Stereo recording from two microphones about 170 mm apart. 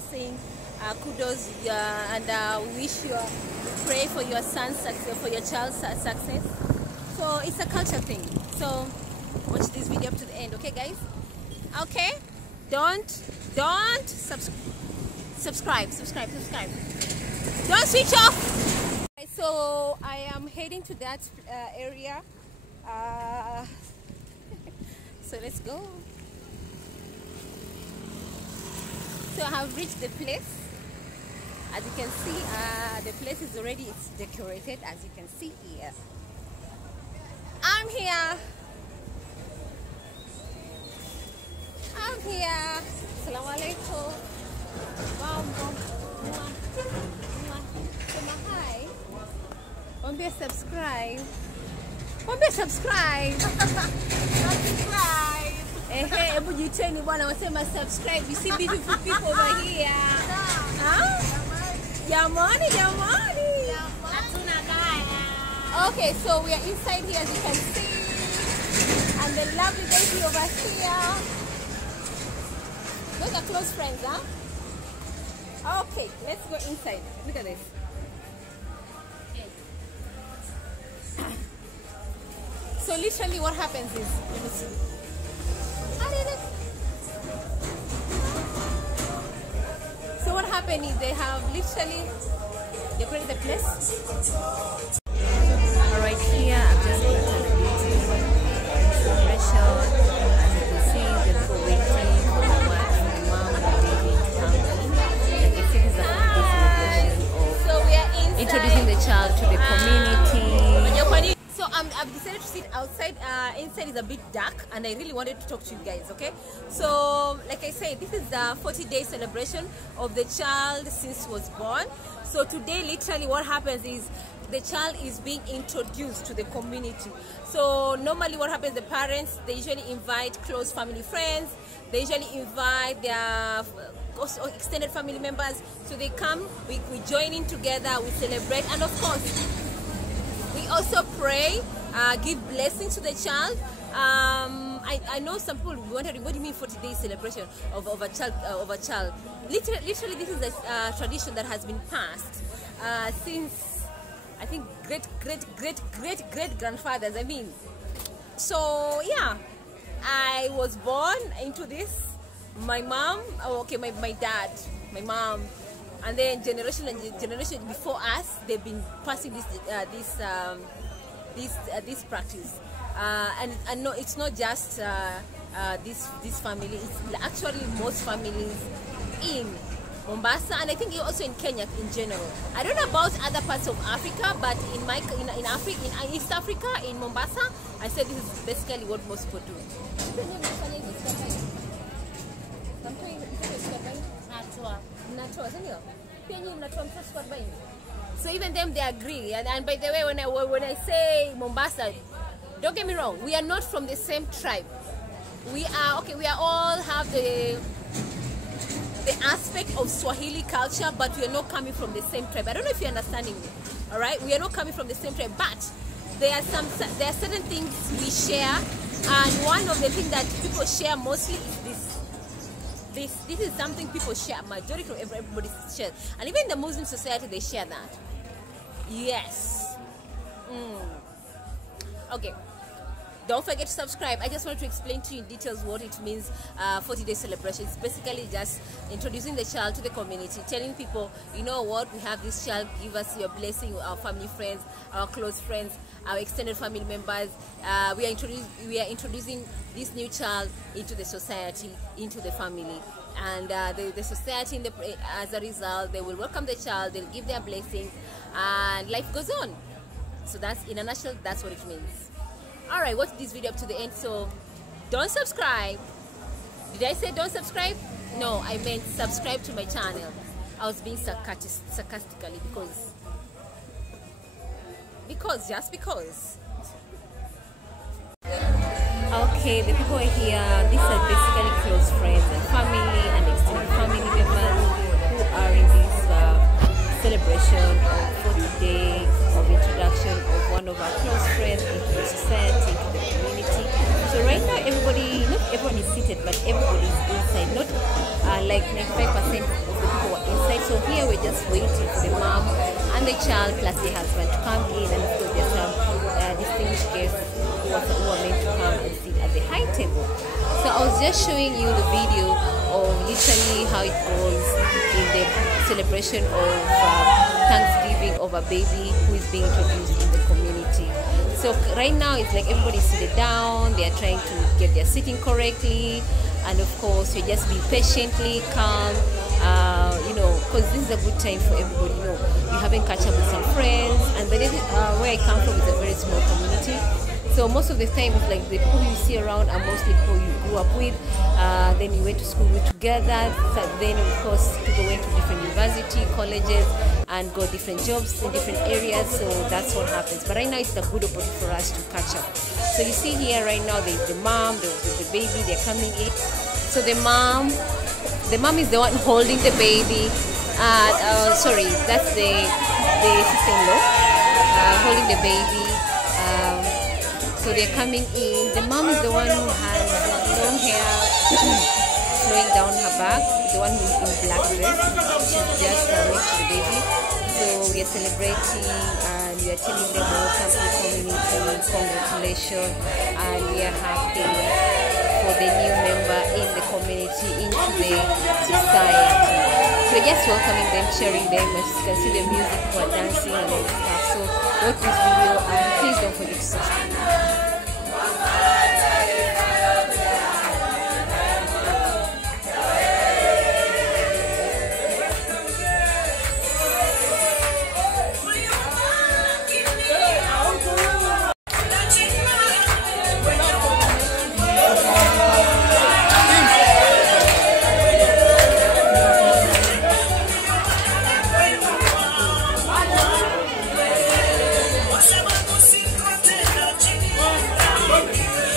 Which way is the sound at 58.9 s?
10° left (ahead or behind).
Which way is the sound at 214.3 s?
Centre (ahead or behind).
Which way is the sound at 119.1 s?
5° right (ahead or behind).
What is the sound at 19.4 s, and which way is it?
Speech, centre (ahead or behind).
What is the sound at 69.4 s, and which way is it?
Speech, 10° left (ahead or behind).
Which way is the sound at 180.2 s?
Centre (ahead or behind).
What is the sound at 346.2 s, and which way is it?
Speech, centre (ahead or behind).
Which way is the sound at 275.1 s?
5° left (ahead or behind).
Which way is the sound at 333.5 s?
Centre (ahead or behind).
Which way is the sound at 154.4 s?
5° left (ahead or behind).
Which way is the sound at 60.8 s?
30° right (ahead or behind).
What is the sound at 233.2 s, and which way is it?
A woman's voice, centre (ahead or behind).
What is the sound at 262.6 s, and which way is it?
Speech, 10° left (ahead or behind).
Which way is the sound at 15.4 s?
5° right (ahead or behind).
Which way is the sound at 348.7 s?
Centre (ahead or behind).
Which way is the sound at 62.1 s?
30° right (ahead or behind).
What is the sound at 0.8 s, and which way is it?
Speech, centre (ahead or behind).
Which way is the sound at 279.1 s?
Centre (ahead or behind).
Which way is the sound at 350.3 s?
Centre (ahead or behind).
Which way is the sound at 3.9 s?
Centre (ahead or behind).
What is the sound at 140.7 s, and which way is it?
A woman's voice, centre (ahead or behind).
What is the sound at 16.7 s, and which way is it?
Vehicle, 55° right (ahead or behind).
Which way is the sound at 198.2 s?
10° right (ahead or behind).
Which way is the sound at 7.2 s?
15° right (ahead or behind).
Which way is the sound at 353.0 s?
Centre (ahead or behind).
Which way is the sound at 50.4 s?
10° left (ahead or behind).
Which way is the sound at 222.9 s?
Centre (ahead or behind).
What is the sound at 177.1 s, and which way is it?
Speech, 5° left (ahead or behind).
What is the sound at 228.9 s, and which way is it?
A woman's voice, centre (ahead or behind).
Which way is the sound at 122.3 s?
10° right (ahead or behind).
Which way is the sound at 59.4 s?
50° right (ahead or behind).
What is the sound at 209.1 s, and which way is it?
A woman's voice, centre (ahead or behind).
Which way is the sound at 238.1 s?
Centre (ahead or behind).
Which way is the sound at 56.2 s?
10° right (ahead or behind).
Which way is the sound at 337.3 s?
Centre (ahead or behind).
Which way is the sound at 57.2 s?
25° right (ahead or behind).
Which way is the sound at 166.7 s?
Centre (ahead or behind).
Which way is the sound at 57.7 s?
50° right (ahead or behind).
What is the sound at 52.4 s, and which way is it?
Speech, centre (ahead or behind).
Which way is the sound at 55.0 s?
Centre (ahead or behind).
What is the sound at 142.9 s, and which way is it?
A woman's voice, centre (ahead or behind).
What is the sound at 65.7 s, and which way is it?
Speech, 5° left (ahead or behind).